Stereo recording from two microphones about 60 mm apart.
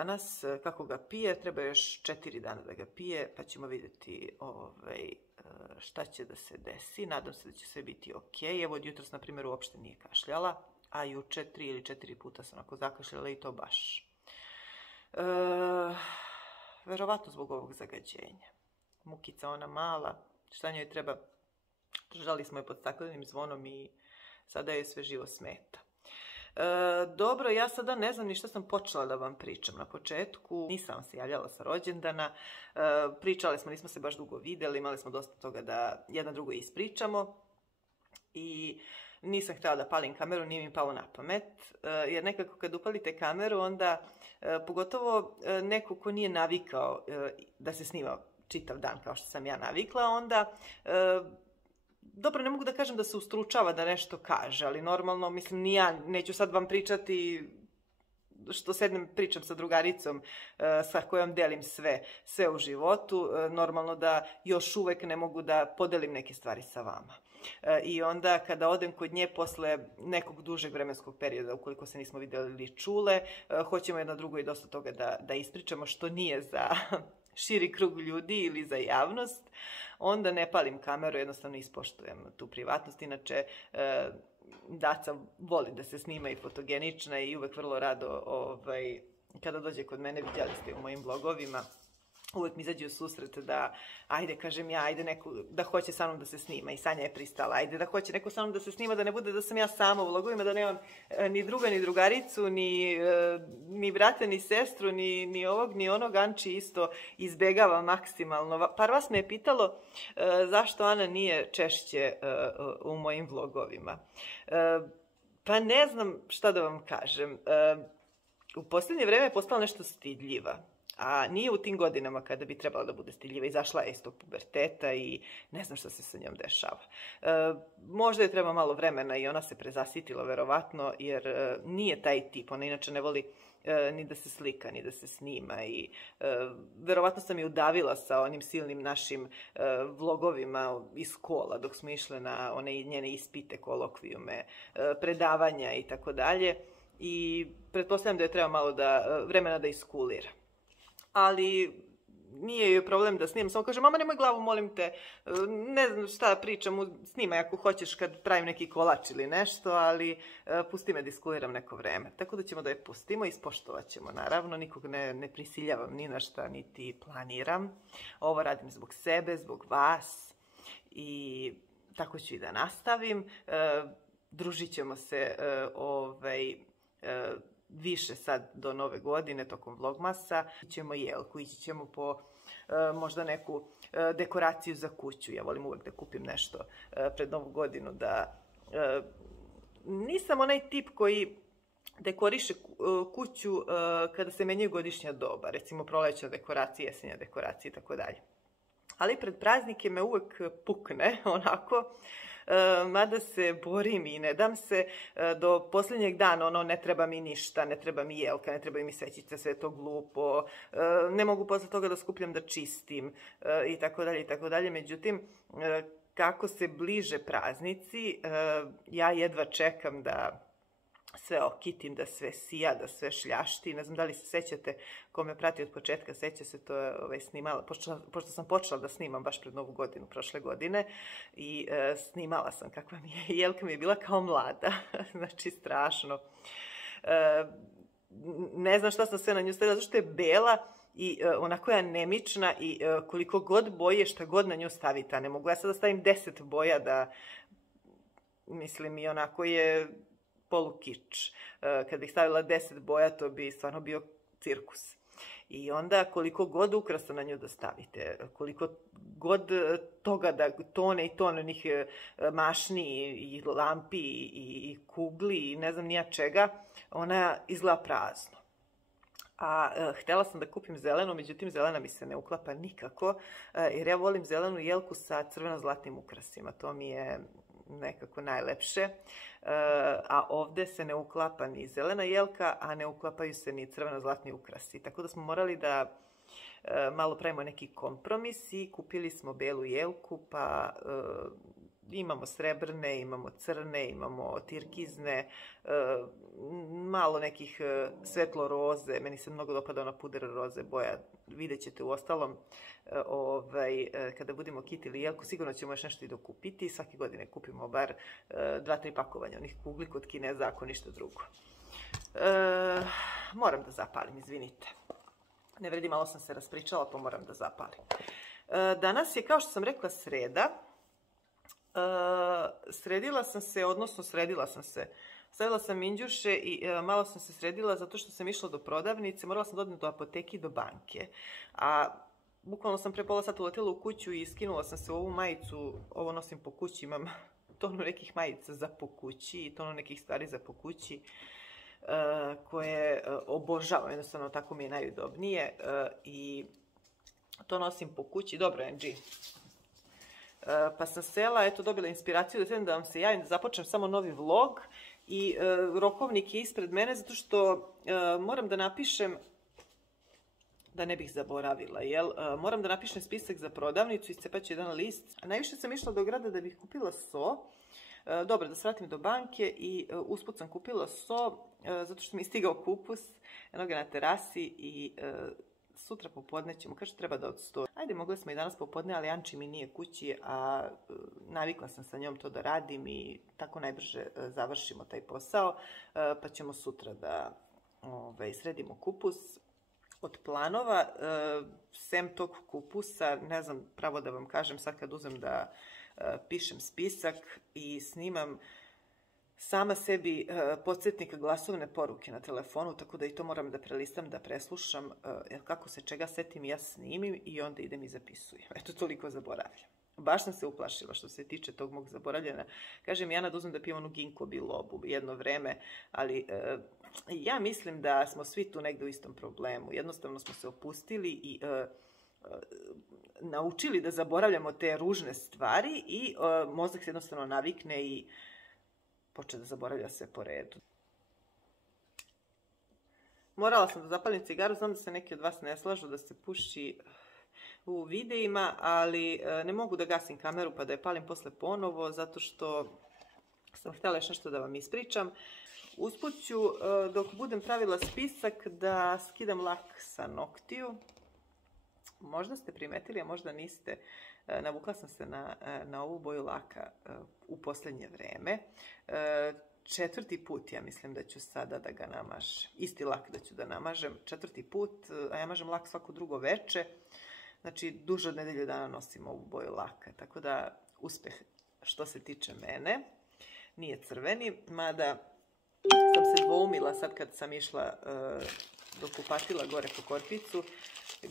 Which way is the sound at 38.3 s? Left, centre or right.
Left.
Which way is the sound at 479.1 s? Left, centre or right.
Centre.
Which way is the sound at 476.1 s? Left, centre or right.
Left.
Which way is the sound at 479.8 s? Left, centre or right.
Left.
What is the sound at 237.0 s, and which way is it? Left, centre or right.
Speech, left.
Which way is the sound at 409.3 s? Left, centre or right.
Left.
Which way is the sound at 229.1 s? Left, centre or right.
Left.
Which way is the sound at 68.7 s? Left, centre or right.
Left.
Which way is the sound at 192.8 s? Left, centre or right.
Left.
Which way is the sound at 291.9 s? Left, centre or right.
Centre.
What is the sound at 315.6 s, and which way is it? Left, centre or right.
Speech, left.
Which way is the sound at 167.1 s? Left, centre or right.
Left.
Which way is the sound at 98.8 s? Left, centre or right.
Left.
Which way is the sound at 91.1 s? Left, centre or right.
Centre.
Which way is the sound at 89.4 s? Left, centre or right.
Left.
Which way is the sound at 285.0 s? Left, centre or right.
Centre.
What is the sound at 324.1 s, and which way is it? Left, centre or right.
Speech, left.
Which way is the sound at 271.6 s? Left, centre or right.
Left.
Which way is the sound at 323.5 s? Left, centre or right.
Left.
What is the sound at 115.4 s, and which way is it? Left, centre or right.
Speech, left.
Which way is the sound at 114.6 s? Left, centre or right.
Left.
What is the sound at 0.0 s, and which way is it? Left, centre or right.
Speech, left.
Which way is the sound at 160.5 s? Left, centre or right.
Left.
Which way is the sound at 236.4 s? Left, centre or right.
Centre.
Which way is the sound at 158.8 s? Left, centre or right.
Left.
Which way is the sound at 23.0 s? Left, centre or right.
Left.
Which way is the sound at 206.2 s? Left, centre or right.
Left.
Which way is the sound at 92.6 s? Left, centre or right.
Left.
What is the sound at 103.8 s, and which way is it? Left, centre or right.
Speech, left.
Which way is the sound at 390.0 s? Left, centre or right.
Left.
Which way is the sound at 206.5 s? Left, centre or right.
Centre.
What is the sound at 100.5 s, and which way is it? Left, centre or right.
A man's voice, centre.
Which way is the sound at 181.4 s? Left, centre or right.
Left.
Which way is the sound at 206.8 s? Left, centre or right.
Left.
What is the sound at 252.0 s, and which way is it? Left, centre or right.
A man's voice, left.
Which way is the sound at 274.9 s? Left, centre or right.
Left.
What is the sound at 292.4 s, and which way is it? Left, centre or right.
Speech, left.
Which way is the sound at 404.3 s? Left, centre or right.
Left.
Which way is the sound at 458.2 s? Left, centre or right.
Left.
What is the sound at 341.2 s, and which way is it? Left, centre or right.
Speech, left.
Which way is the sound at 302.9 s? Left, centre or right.
Left.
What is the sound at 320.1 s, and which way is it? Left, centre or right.
A man's voice, left.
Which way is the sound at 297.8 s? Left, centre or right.
Left.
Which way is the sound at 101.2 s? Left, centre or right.
Left.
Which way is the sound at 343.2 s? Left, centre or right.
Left.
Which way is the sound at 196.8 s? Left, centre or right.
Left.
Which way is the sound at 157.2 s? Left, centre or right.
Left.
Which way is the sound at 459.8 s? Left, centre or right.
Left.